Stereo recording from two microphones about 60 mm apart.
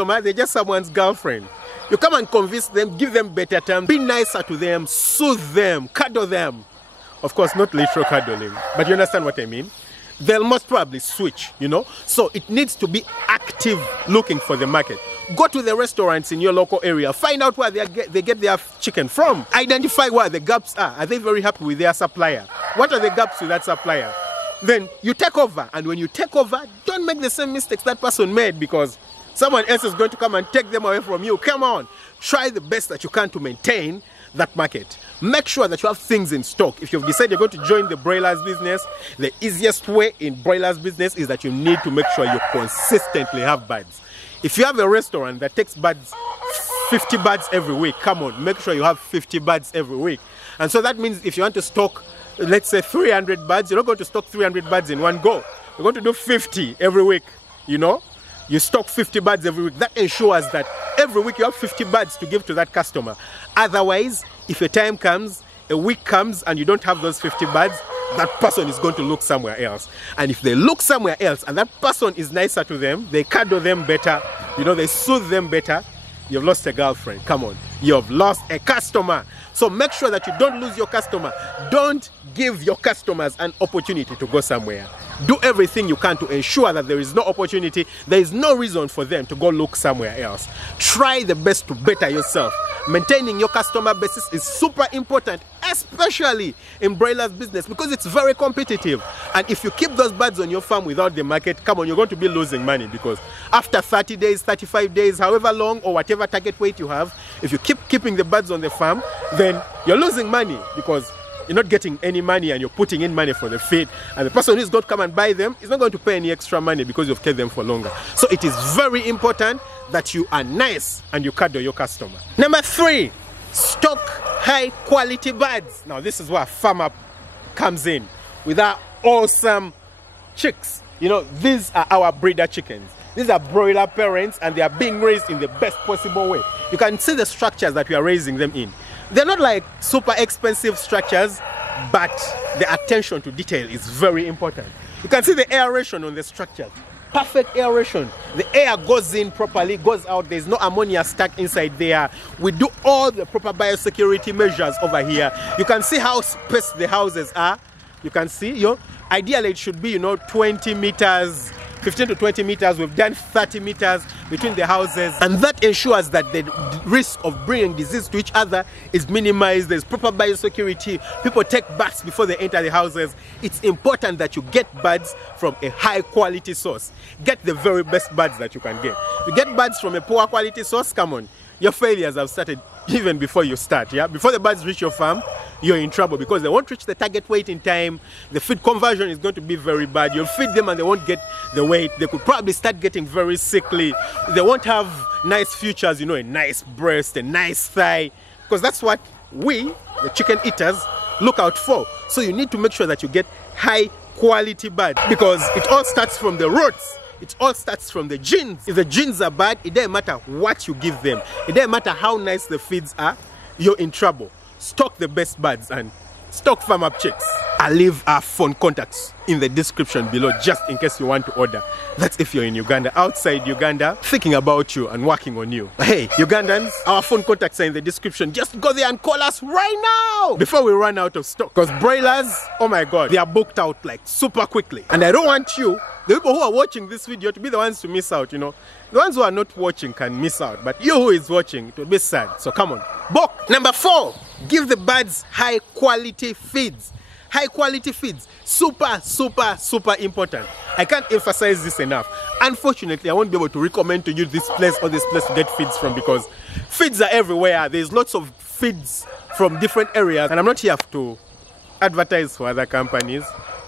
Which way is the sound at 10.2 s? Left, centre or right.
Centre.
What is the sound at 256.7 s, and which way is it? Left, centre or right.
A man's voice, centre.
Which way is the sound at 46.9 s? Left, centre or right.
Centre.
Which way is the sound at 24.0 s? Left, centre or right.
Right.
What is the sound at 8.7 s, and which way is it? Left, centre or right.
Speech, centre.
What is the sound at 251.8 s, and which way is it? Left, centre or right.
Speech, centre.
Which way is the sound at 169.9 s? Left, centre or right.
Centre.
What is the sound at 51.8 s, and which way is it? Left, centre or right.
Speech, left.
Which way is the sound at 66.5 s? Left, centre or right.
Centre.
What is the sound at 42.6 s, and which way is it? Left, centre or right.
Speech, right.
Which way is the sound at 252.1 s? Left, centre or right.
Left.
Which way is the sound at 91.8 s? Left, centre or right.
Centre.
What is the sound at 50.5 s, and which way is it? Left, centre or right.
A man's voice, centre.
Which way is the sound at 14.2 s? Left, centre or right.
Right.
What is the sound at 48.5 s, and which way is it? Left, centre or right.
A man's voice, centre.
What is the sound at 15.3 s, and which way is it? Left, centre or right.
Speech, centre.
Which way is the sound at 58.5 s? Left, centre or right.
Centre.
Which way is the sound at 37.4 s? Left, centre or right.
Centre.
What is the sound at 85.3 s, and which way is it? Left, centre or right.
Speech, centre.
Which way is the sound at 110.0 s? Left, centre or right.
Centre.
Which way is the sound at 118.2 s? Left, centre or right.
Centre.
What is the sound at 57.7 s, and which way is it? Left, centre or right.
Speech, right.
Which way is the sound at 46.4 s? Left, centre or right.
Centre.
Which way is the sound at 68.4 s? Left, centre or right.
Centre.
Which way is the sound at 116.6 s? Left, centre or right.
Right.